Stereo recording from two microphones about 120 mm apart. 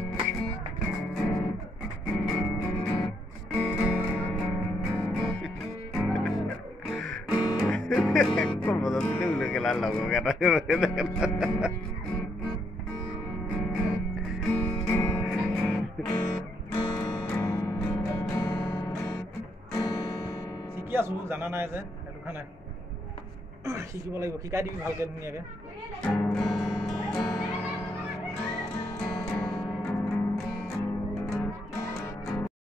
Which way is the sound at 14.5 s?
10° left (ahead or behind).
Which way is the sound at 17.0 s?
25° left (ahead or behind).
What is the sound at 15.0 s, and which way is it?
Music, 25° left (ahead or behind).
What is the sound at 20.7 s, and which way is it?
Speech, 20° right (ahead or behind).